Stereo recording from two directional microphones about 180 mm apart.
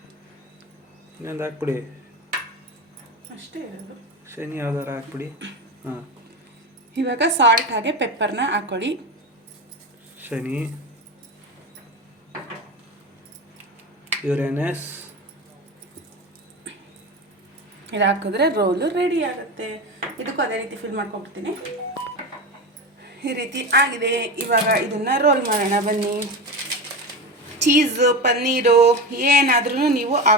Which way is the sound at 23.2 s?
75° right (ahead or behind).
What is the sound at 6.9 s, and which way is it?
A woman's voice, 75° right (ahead or behind).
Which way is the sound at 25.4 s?
45° right (ahead or behind).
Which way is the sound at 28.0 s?
65° right (ahead or behind).